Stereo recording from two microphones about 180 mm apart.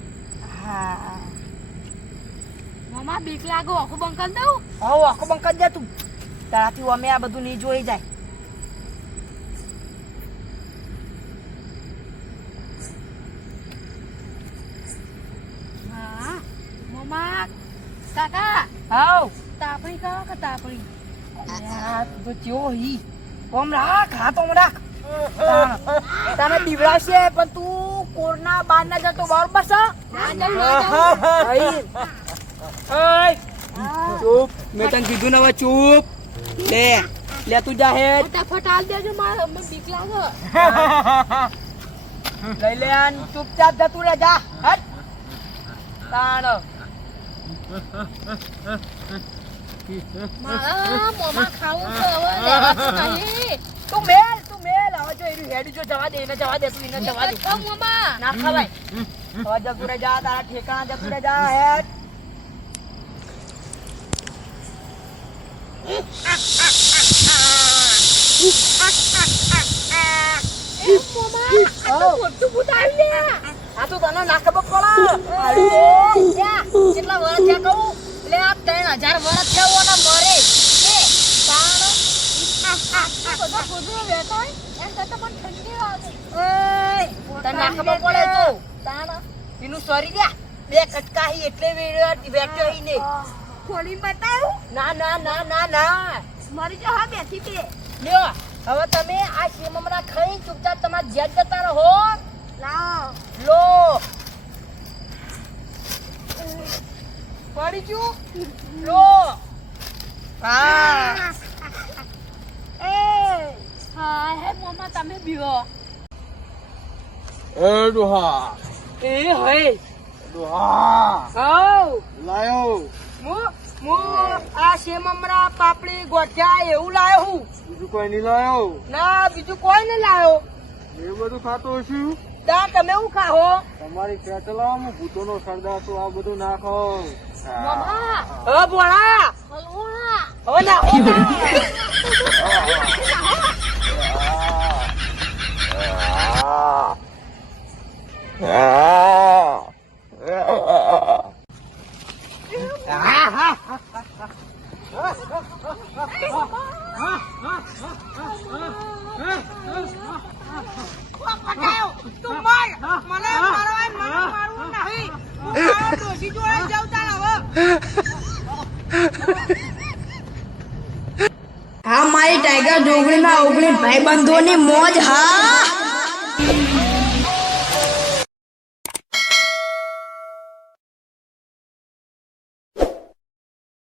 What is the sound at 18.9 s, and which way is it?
Speech, 15° right (ahead or behind).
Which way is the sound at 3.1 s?
5° left (ahead or behind).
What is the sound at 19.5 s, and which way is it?
Speech, 10° left (ahead or behind).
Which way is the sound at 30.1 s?
15° right (ahead or behind).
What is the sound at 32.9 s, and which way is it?
Speech, 10° left (ahead or behind).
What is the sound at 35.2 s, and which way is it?
Speech, 50° left (ahead or behind).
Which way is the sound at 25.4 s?
5° right (ahead or behind).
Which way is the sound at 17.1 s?
10° left (ahead or behind).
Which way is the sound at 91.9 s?
5° right (ahead or behind).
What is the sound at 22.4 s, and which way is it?
Speech, 15° right (ahead or behind).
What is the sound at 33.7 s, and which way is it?
Speech, 10° right (ahead or behind).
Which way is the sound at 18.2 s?
5° left (ahead or behind).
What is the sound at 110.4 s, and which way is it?
Speech, 5° right (ahead or behind).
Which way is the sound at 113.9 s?
Centre (ahead or behind).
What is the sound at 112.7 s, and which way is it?
Baby cry, 5° right (ahead or behind).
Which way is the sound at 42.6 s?
15° left (ahead or behind).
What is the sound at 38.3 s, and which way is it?
Speech, 20° right (ahead or behind).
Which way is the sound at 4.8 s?
15° right (ahead or behind).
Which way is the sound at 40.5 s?
Centre (ahead or behind).